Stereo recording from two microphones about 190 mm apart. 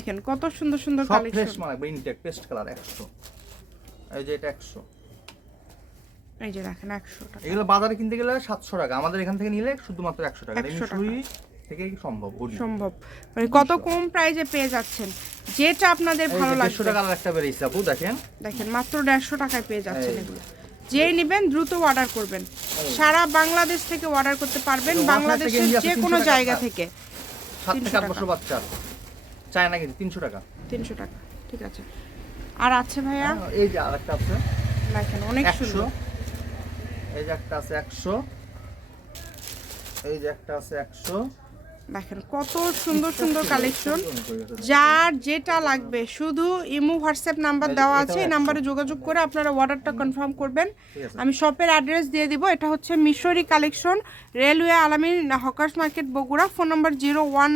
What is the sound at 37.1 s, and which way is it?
Speech, 10° right (ahead or behind).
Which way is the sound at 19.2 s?
Centre (ahead or behind).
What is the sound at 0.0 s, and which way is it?
Speech, 5° right (ahead or behind).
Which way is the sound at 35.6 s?
15° right (ahead or behind).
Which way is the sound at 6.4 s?
5° right (ahead or behind).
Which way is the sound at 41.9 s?
Centre (ahead or behind).